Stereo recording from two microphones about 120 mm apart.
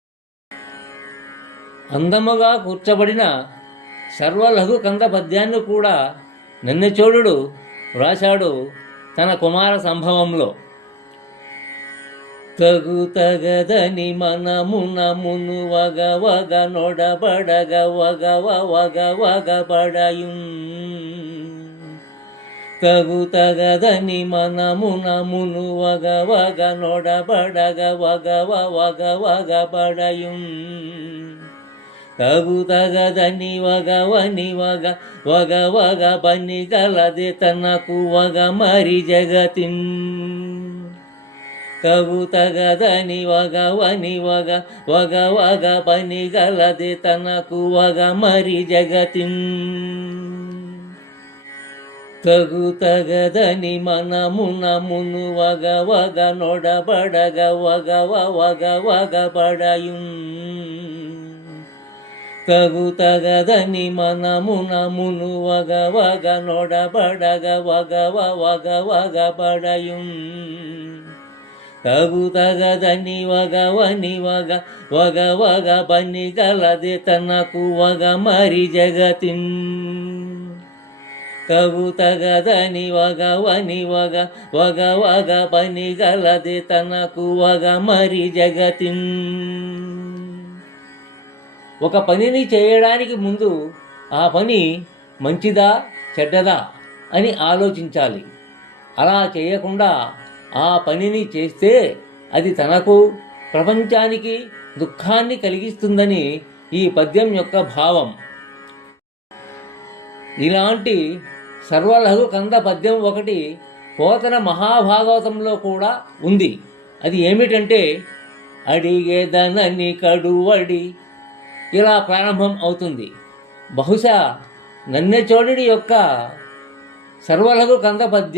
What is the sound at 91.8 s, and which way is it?
Speech, 50° left (ahead or behind).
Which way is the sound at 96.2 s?
50° left (ahead or behind).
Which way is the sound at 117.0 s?
55° left (ahead or behind).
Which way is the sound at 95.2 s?
50° left (ahead or behind).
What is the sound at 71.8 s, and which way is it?
Mantra, 60° left (ahead or behind).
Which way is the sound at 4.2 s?
60° left (ahead or behind).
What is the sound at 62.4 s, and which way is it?
Mantra, 55° left (ahead or behind).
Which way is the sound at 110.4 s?
60° left (ahead or behind).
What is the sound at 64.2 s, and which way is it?
Mantra, 55° left (ahead or behind).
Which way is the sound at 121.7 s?
55° left (ahead or behind).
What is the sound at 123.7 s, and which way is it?
Speech, 55° left (ahead or behind).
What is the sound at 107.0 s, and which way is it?
Speech, 50° left (ahead or behind).